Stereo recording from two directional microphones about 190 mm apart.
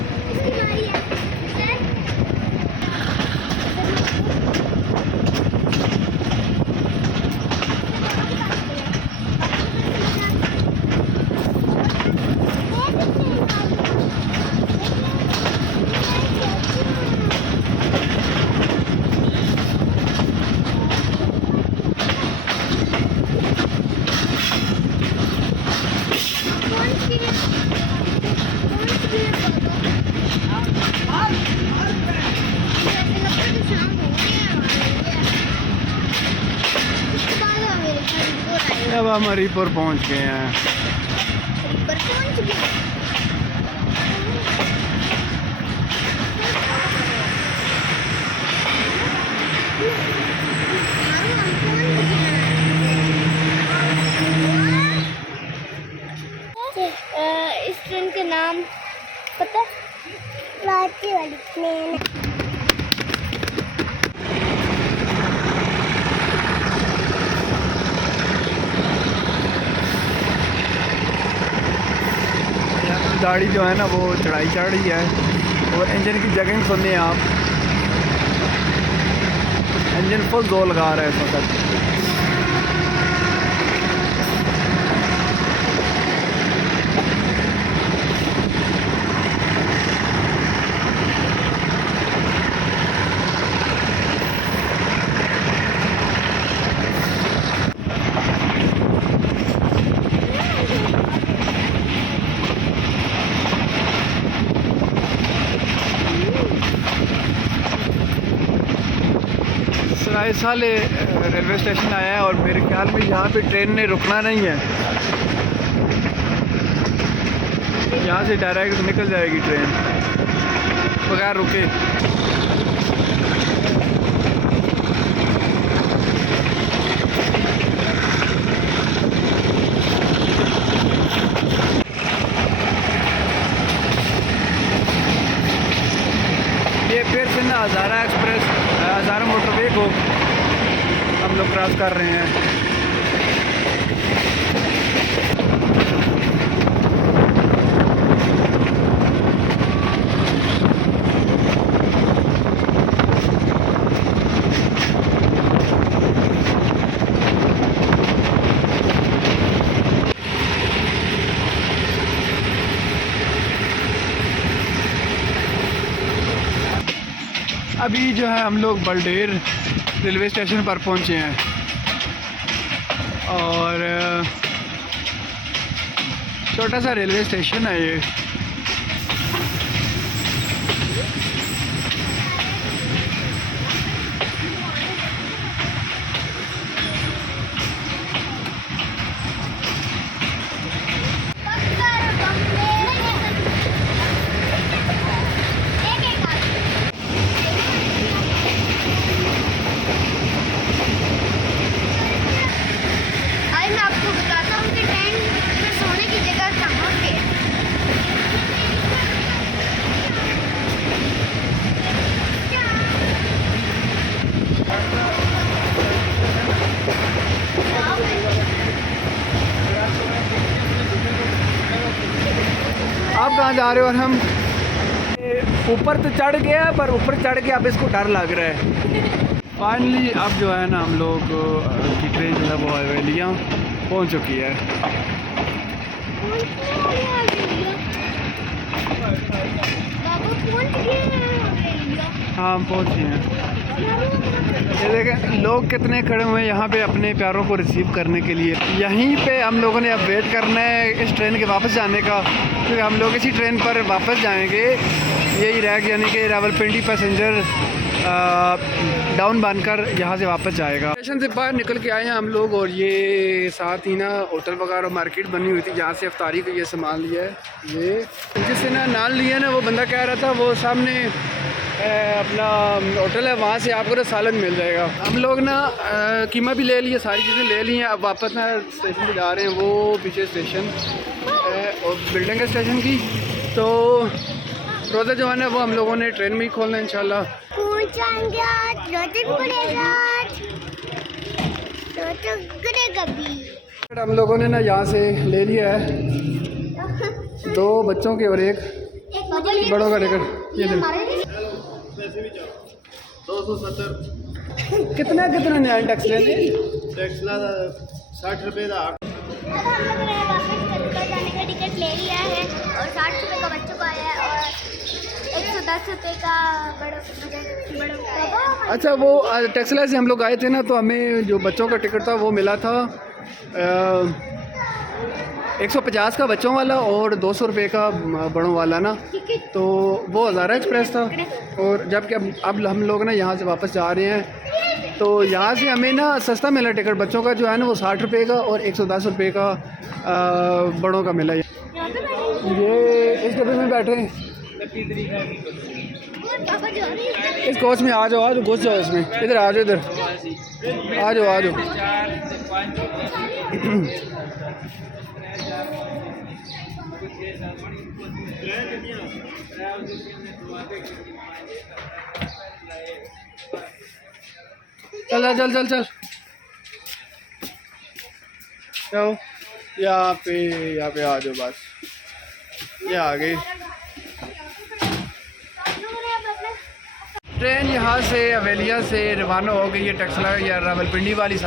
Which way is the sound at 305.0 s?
15° left (ahead or behind).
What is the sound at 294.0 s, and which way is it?
Speech, 5° right (ahead or behind).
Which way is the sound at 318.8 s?
10° right (ahead or behind).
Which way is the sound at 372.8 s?
Centre (ahead or behind).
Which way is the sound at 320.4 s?
15° left (ahead or behind).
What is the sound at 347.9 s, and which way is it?
Speech, 20° right (ahead or behind).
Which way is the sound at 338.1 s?
20° right (ahead or behind).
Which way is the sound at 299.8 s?
Centre (ahead or behind).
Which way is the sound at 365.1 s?
5° left (ahead or behind).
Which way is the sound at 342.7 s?
25° left (ahead or behind).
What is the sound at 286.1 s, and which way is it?
Speech, 5° right (ahead or behind).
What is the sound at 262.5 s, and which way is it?
A man's voice, centre (ahead or behind).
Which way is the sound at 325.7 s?
5° right (ahead or behind).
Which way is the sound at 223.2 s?
Centre (ahead or behind).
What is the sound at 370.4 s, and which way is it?
Music, 10° left (ahead or behind).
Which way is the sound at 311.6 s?
5° right (ahead or behind).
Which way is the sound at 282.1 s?
10° right (ahead or behind).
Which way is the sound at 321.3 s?
Centre (ahead or behind).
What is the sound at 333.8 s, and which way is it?
Speech, 10° right (ahead or behind).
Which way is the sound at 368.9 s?
5° right (ahead or behind).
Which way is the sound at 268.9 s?
Centre (ahead or behind).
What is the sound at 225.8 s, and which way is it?
Speech, 5° right (ahead or behind).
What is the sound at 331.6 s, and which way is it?
A man's voice, centre (ahead or behind).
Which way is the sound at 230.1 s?
5° left (ahead or behind).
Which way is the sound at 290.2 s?
40° left (ahead or behind).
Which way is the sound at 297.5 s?
15° left (ahead or behind).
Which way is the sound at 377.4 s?
5° left (ahead or behind).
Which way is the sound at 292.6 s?
25° right (ahead or behind).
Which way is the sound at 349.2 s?
5° right (ahead or behind).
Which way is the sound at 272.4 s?
5° right (ahead or behind).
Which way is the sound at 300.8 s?
15° right (ahead or behind).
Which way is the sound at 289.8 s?
5° right (ahead or behind).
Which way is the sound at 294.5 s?
10° left (ahead or behind).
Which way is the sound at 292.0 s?
5° right (ahead or behind).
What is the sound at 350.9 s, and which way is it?
Speech, 5° left (ahead or behind).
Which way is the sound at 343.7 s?
10° left (ahead or behind).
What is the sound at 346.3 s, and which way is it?
Chatter, 50° right (ahead or behind).